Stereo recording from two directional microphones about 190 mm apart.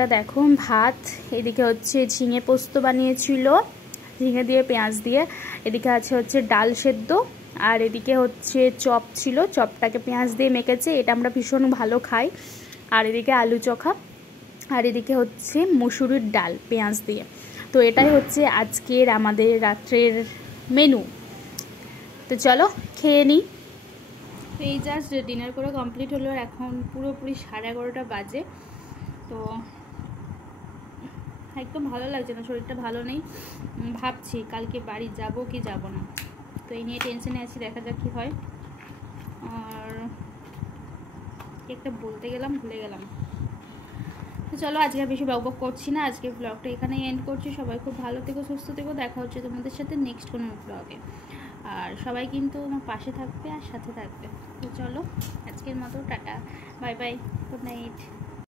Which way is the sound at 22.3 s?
20° left (ahead or behind).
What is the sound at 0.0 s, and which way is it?
A woman's voice, 20° left (ahead or behind).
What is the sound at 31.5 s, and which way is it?
A woman's voice, 10° right (ahead or behind).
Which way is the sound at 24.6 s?
5° right (ahead or behind).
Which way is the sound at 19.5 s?
20° left (ahead or behind).